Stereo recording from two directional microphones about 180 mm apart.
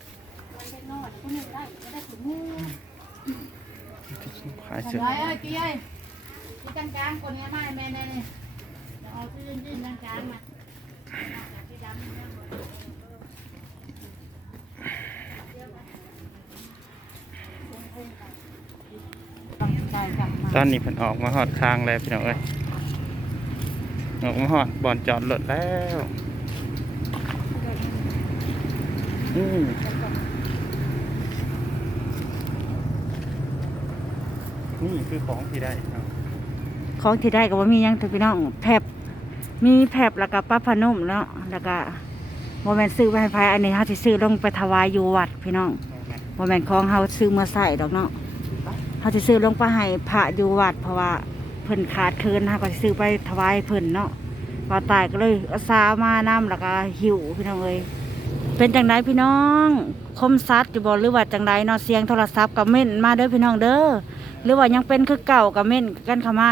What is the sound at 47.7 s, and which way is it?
Speech, 20° left (ahead or behind).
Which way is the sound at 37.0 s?
20° left (ahead or behind).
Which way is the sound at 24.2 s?
5° left (ahead or behind).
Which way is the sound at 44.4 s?
Centre (ahead or behind).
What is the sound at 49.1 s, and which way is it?
Speech, 25° left (ahead or behind).